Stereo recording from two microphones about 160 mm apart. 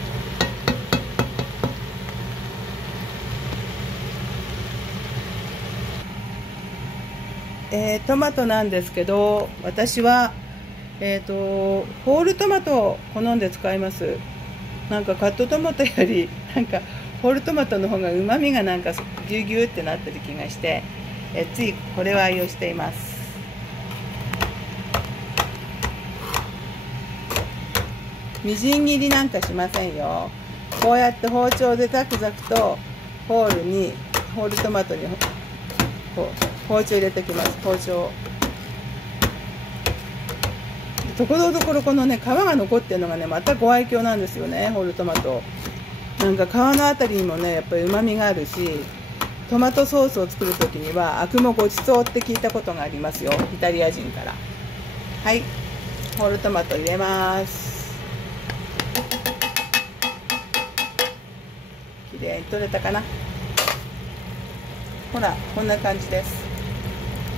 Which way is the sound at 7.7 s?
15° left (ahead or behind).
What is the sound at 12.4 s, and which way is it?
A woman's voice, 5° right (ahead or behind).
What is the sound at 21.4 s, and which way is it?
A woman's voice, centre (ahead or behind).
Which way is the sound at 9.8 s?
20° right (ahead or behind).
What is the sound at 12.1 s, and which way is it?
Speech, 20° right (ahead or behind).